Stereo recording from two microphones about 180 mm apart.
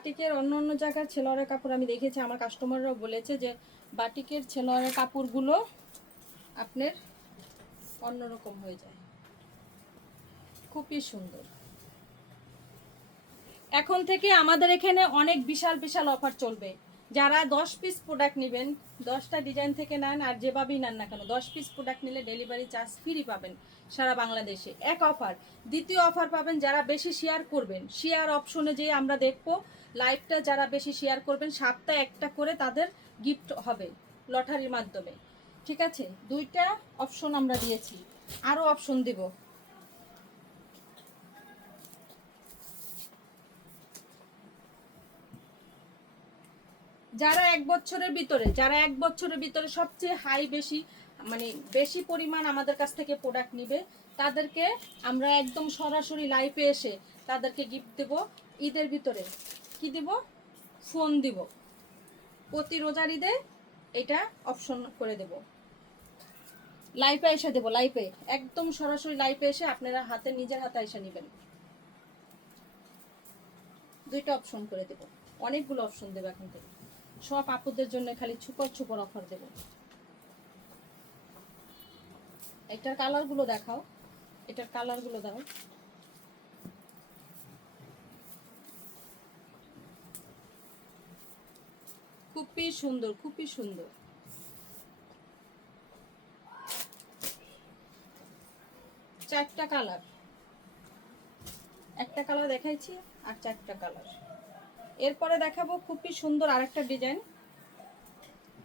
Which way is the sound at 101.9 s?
20° left (ahead or behind).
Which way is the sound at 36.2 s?
20° left (ahead or behind).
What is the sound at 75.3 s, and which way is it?
Speech, 20° left (ahead or behind).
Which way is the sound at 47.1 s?
25° left (ahead or behind).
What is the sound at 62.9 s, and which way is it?
A woman's voice, 20° left (ahead or behind).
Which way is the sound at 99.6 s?
20° left (ahead or behind).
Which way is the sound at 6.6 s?
20° left (ahead or behind).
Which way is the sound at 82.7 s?
20° left (ahead or behind).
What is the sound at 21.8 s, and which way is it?
A woman's voice, 20° left (ahead or behind).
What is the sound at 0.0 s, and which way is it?
A woman's voice, 25° left (ahead or behind).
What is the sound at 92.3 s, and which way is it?
Speech, 25° left (ahead or behind).